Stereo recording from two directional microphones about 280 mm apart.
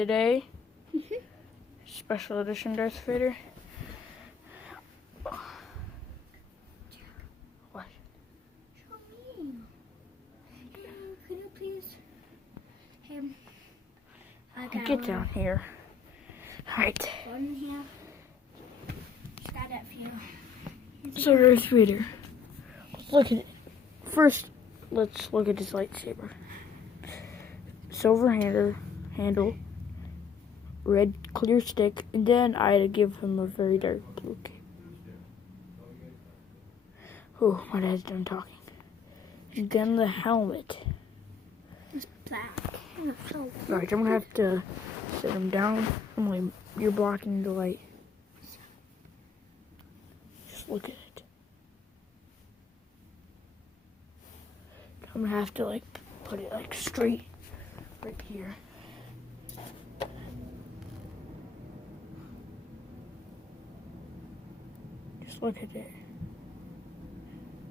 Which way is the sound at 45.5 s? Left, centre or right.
Centre.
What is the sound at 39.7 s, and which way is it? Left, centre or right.
Speech, centre.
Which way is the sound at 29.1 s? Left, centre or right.
Centre.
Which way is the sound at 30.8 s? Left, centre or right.
Centre.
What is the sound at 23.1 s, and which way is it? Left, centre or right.
Speech, centre.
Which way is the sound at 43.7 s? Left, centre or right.
Centre.